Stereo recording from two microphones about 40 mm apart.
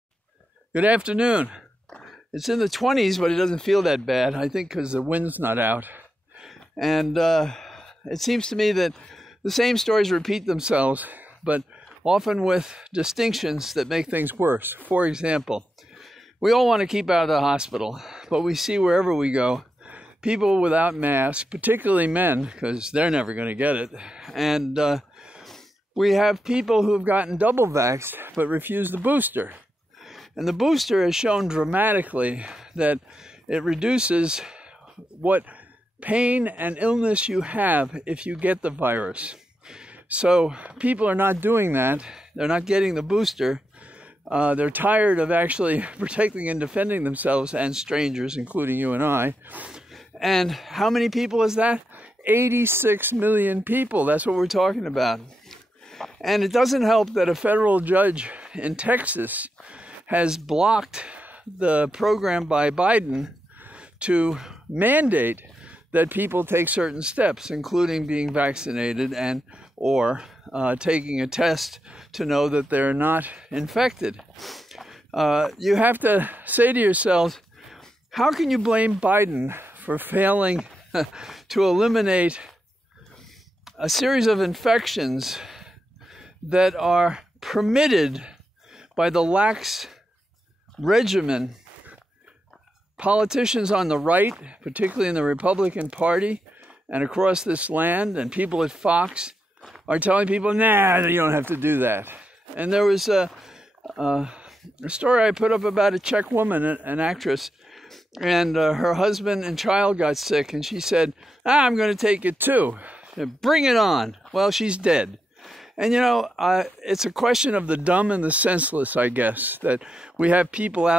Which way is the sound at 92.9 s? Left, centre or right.
Right.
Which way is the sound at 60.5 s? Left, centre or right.
Centre.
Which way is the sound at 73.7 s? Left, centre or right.
Centre.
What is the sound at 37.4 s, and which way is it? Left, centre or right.
Speech, right.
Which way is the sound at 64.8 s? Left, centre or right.
Right.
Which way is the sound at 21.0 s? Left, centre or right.
Right.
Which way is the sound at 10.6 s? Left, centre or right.
Right.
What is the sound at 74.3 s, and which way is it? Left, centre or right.
Sniff, centre.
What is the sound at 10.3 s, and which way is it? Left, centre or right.
Speech, centre.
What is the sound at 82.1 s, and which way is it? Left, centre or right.
Speech, right.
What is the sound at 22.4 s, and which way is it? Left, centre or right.
Speech, right.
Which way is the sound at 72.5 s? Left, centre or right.
Right.